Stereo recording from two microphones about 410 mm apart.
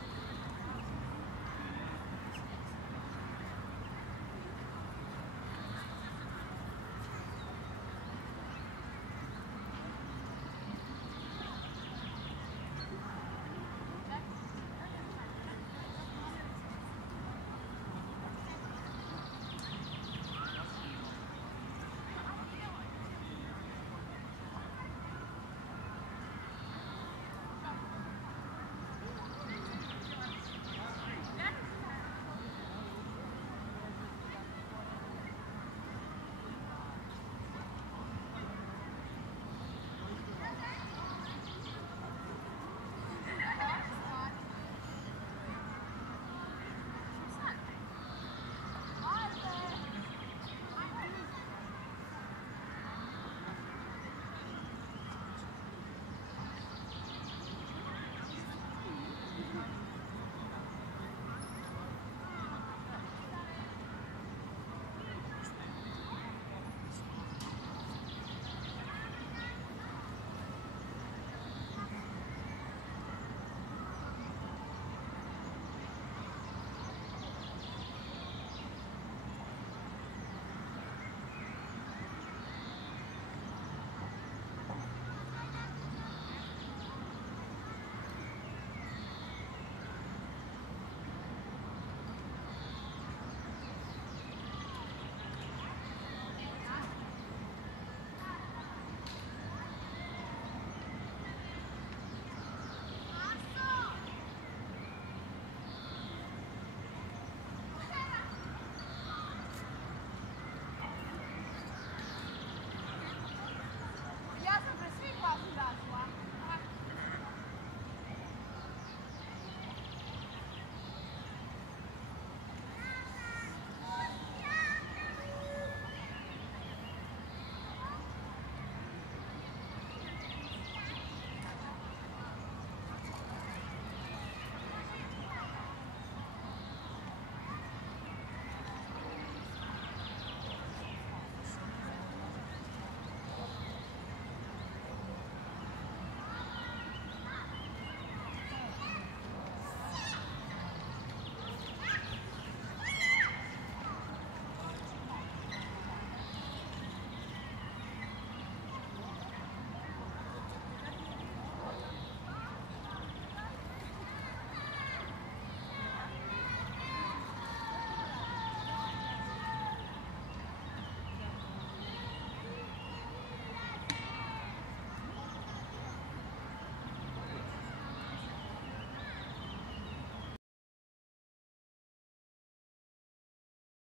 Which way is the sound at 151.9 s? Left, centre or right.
Right.